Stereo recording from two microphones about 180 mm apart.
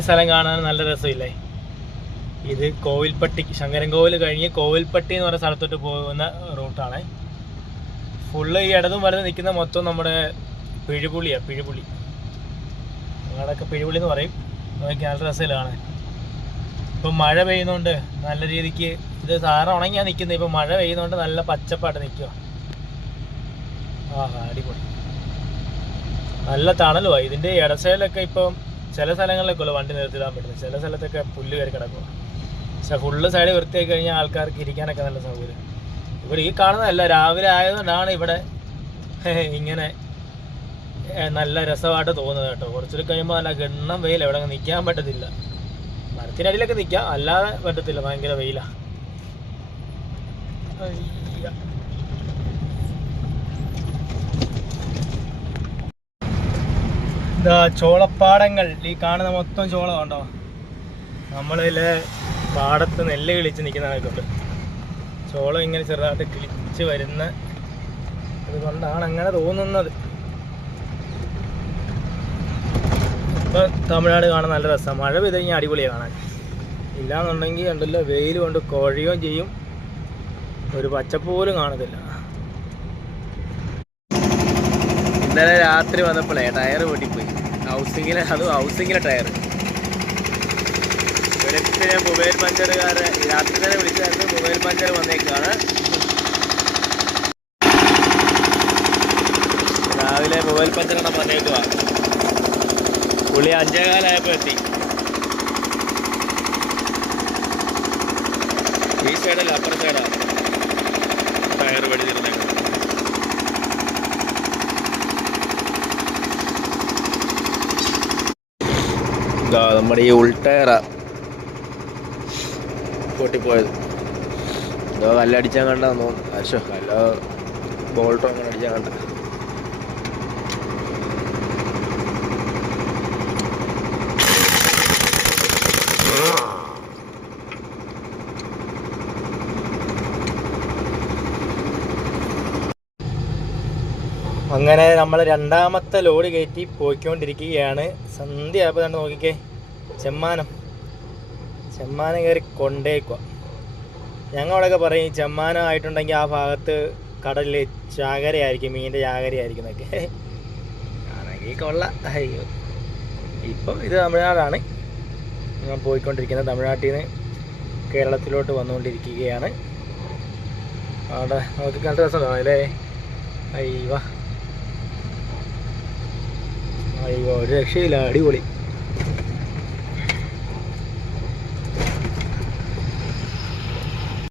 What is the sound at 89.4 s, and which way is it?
Jackhammer, 55° right (ahead or behind).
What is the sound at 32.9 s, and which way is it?
Speech, 10° right (ahead or behind).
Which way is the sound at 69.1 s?
10° left (ahead or behind).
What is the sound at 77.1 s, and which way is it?
Speech, 15° left (ahead or behind).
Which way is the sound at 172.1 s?
Centre (ahead or behind).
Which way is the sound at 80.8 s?
15° left (ahead or behind).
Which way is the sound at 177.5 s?
5° right (ahead or behind).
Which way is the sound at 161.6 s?
Centre (ahead or behind).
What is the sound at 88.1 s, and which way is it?
Speech, 5° right (ahead or behind).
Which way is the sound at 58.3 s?
Centre (ahead or behind).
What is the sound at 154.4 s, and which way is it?
Speech, centre (ahead or behind).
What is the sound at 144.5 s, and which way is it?
Speech, centre (ahead or behind).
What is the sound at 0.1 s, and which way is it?
Speech, 5° right (ahead or behind).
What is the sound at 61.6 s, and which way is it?
Speech, 15° left (ahead or behind).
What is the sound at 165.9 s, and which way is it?
Speech, 5° right (ahead or behind).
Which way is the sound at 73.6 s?
5° left (ahead or behind).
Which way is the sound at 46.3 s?
10° right (ahead or behind).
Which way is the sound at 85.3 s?
Centre (ahead or behind).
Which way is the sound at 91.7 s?
75° right (ahead or behind).